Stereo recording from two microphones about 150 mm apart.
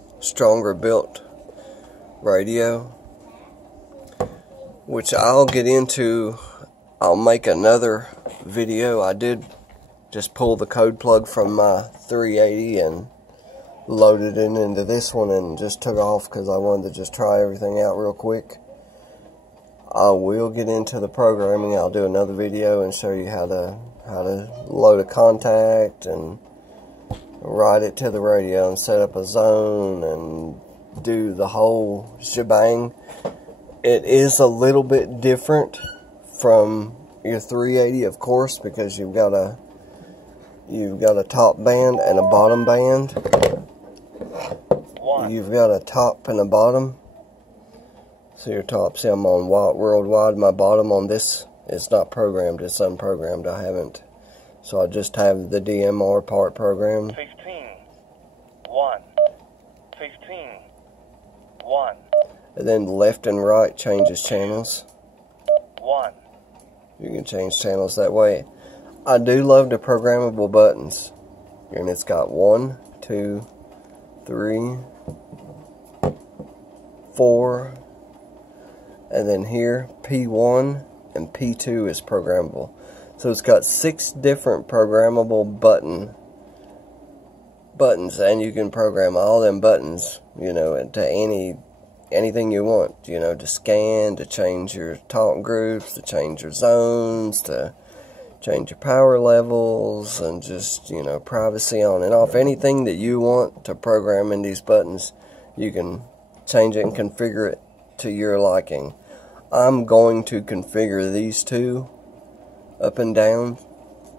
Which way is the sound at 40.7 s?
15° left (ahead or behind).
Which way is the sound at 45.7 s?
20° left (ahead or behind).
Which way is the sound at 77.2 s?
10° left (ahead or behind).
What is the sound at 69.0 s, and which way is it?
Speech, 15° left (ahead or behind).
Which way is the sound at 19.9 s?
20° left (ahead or behind).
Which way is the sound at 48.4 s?
10° left (ahead or behind).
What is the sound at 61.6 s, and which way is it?
Telephone dialing, 40° right (ahead or behind).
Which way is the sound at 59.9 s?
35° right (ahead or behind).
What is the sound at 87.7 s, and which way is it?
Speech, 10° left (ahead or behind).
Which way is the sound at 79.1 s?
15° left (ahead or behind).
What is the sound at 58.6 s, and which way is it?
Telephone dialing, 45° right (ahead or behind).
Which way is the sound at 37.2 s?
20° left (ahead or behind).